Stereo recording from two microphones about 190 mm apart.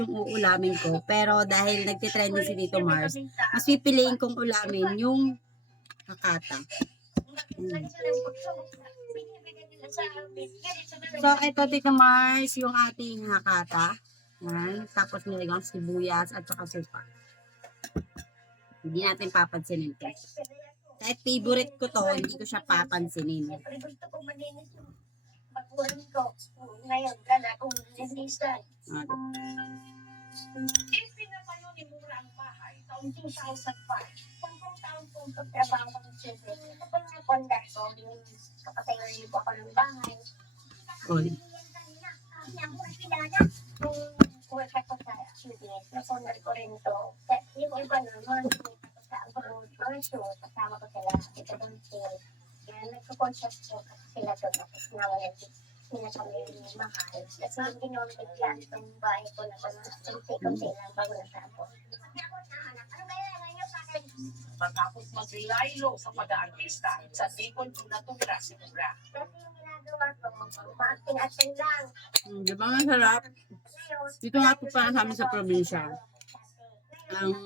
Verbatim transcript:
uulamin ko. Pero dahil nagtitrending si Tito Mars, mas pipiliin kong ulamin yung hakata. Hmm. So, ito Tito Mars, yung ating hakata. Yan. Tapos nilagyan sibuyas at saka supa. Hindi natin papansinin ito. Kahit favorite ko to, hindi ko siya papansinin. Ngayon ka na kung linistan. Ipinapayo ni Mura ang bahay taong two thousand five. Sampung taon kong pagtrabaho ng siyempre. Ito pa nga kondakto yung kapatayo niyo ako ng bahay. Oli. Sabi niya, mura kilala. Kung work ako sa shooting, nasundal ko rin ito. Yung iba naman, sa mga show, kasama ko sila. Ito doon sila. Kaya nagko-conscious ko sila doon. Tapos nawalan sila kami mahal. Kasi yung ginontig yan itong bahay ko na kung kunti-kunti lang bago natapos. Matapos maglaylo sa pag-aartista, sa Bicol po natubra si Mura. Kasi yung ginagawa ko, marketing lang. Hmm, di ba nga sarap? Dito nga po para sa amin sa probinsya. Ang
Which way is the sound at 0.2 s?
20° left (ahead or behind).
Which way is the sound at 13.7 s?
30° left (ahead or behind).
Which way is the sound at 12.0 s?
20° left (ahead or behind).